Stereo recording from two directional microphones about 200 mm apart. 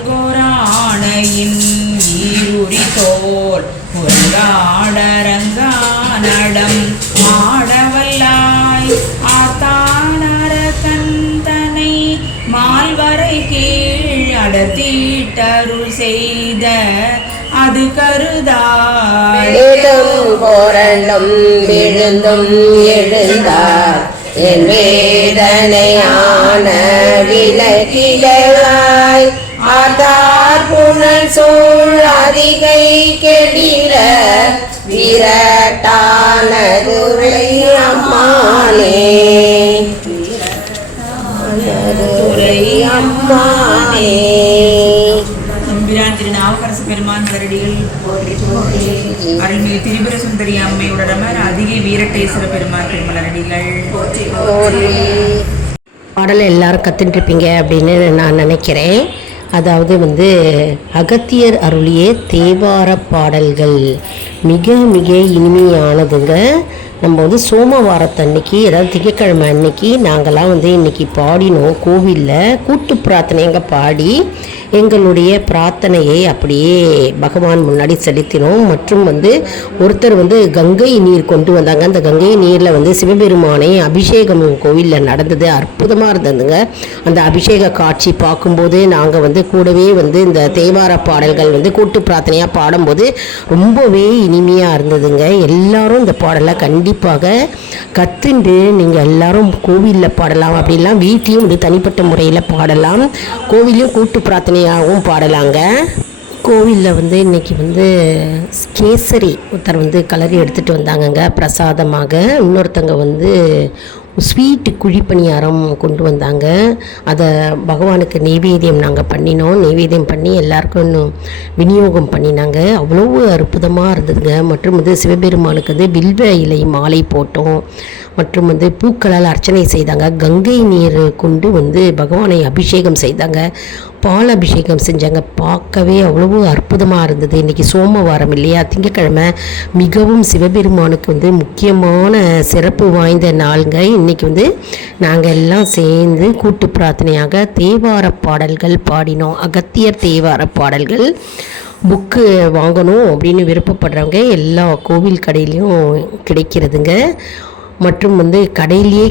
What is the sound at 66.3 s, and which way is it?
Speech, 40° left (ahead or behind).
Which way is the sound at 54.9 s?
15° right (ahead or behind).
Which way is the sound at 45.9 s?
45° left (ahead or behind).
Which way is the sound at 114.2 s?
45° left (ahead or behind).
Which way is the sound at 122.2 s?
50° left (ahead or behind).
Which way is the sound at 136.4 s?
50° left (ahead or behind).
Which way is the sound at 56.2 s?
55° left (ahead or behind).